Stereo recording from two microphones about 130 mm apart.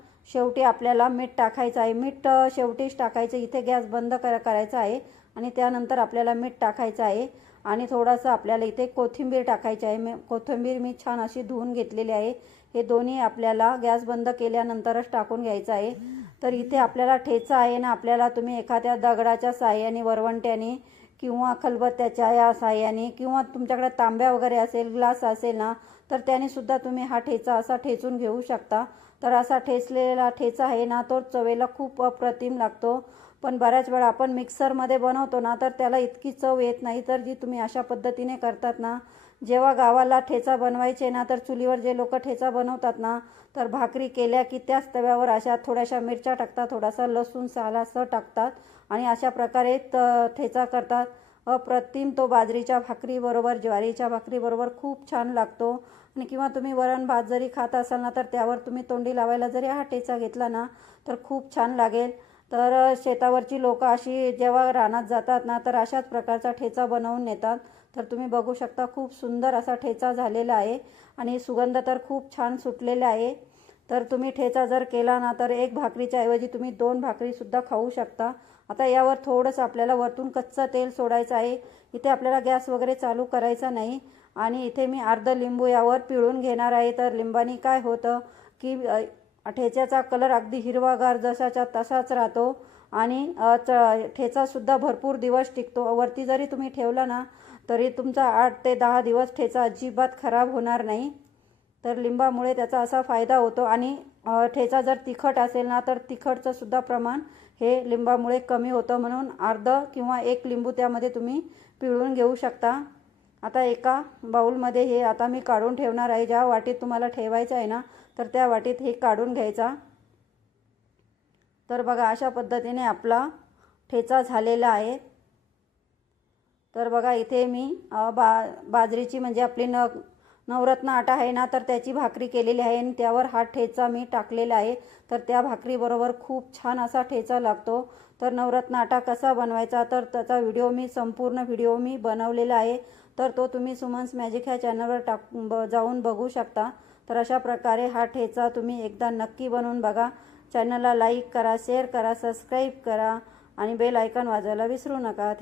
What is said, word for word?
शेवटी आपल्याला मीठ टाकायचं आहे. मीठ शेवटीच टाकायचं. इथे गॅस बंद कर करायचा आहे आणि त्यानंतर आपल्याला मीठ टाकायचं आहे आणि थोडंसं आपल्याला इथे कोथिंबीर टाकायची आहे. मी कोथिंबीर मी छान अशी धुवून घेतलेली आहे. हे दोन्ही आपल्याला गॅस बंद केल्यानंतरच टाकून घ्यायचं आहे. तर इथे आपल्याला ठेचा आहे ना, आपल्याला तुम्ही एखाद्या दगडाच्या साहाय्याने, वरवंट्याने किंवा खलबत्त्याच्या या साहाय्याने किंवा तुमच्याकडे तांब्या वगैरे असेल, ग्लास असेल ना, तर त्याने सुद्धा तुम्ही हा ठेचा असा ठेचून घेऊ शकता. तर असा ठेचलेला ठेचा आहे ना, तो चवेला खूप अप्रतिम लागतो. पण बऱ्याच वेळा आपण मिक्सरमध्ये बनवतो ना, तर त्याला इतकी चव येत नाही. तर जी तुम्ही अशा पद्धतीने करतात ना, जेव्हा गावाला ठेचा बनवायचे ना, तर चुलीवर जे लोक ठेचा बनवतात ना, तर भाकरी केल्या की त्याच तव्यावर अशा थोड्याशा मिरच्या टाकतात, थोडासा लसूण सालासं टाकतात आणि अशा प्रकारे त ठेचा करतात. अप्रतिम तो बाजरीच्या भाकरीबरोबर, ज्वारीच्या भाकरीबरोबर खूप छान लागतो. आणि किंवा तुम्ही वरण भात जरी खात असाल ना, तर त्यावर तुम्ही तोंडी लावायला जरी हा ठेचा घेतला ना, तर खूप छान लागेल. तर शेतावरची लोक अशी जेव्हा रानात जातात ना, तर अशाच प्रकारचा ठेचा बनवून नेतात. तर तुम्ही बघू शकता खूप सुंदर असा ठेचा झालेला आहे आणि सुगंध तर खूप छान सुटलेला आहे. तर तुम्ही ठेचा जर केला ना, तर एक भाकरीच्या ऐवजी तुम्ही दोन भाकरीसुद्धा खाऊ शकता. आता यावर थोडंसं आपल्याला वरतून कच्चं तेल सोडायचं आहे. इथे आपल्याला गॅस वगैरे चालू करायचा नाही आणि इथे मी अर्ध लिंबू यावर पिळून घेणार आहे. तर लिंबानी काय होतं की ठेच्याचा कलर अगदी हिरवागार जसाच्या तसाच राहतो आणि ठेचासुद्धा भरपूर दिवस टिकतो. वरती जरी तुम्ही ठेवला ना, तरी तुमचा आठ ते दहा दिवस ठेचा अजिबात खराब होणार नाही. तर लिंबामुळे त्याचा असा फायदा होतो. आणि ठेचा जर तिखट असेल ना, तर तिखटचं सुद्धा प्रमाण हे लिंबामुळे कमी होतं. म्हणून अर्ध किंवा एक लिंबू त्यामध्ये तुम्ही पिळून घेऊ शकता. आता एका बाउलमध्ये हे आता मी काढून ठेवणार आहे. ज्या वाटीत तुम्हाला ठेवायचं आहे ना, तर त्या वाटीत हे काढून घ्यायचा. तर बघा अशा पद्धतीने आपला ठेचा झालेला आहे. तर बघा इथे मी बा बाजरीची म्हणजे आपली न नवरत्न आटा आहे ना, तर त्याची भाकरी केलेली आहे आणि त्यावर हा ठेचा मी टाकलेला आहे. तर त्या भाकरीबरोबर खूप छान असा ठेचा लागतो. तर नवरत्न आटा कसा बनवायचा, तर त्याचा व्हिडिओ मी संपूर्ण व्हिडिओ मी बनवलेला आहे. तर तो तुम्ही सुमन्स मॅजिक ह्या चॅनलवर टाक ब जाऊन बघू शकता. तर अशा प्रकारे हा ठेचा तुम्ही एकदा नक्की बनवून बघा. चॅनलला लाईक करा, शेअर करा, सबस्क्राईब करा आणि बेल आयकॉन वाजवायला विसरू नका.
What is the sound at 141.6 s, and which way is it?
Speech, 30° right (ahead or behind).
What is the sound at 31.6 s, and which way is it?
A woman's voice, 30° right (ahead or behind).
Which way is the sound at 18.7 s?
30° right (ahead or behind).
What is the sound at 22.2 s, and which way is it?
A woman's voice, 35° right (ahead or behind).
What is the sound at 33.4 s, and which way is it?
A woman's voice, 35° right (ahead or behind).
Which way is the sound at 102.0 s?
30° right (ahead or behind).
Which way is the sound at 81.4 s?
30° left (ahead or behind).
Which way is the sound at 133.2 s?
35° right (ahead or behind).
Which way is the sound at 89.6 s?
30° right (ahead or behind).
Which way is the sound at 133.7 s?
35° right (ahead or behind).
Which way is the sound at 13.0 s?
30° right (ahead or behind).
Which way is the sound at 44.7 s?
35° right (ahead or behind).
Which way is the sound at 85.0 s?
30° right (ahead or behind).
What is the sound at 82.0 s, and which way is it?
Speech, 30° right (ahead or behind).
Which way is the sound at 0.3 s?
35° right (ahead or behind).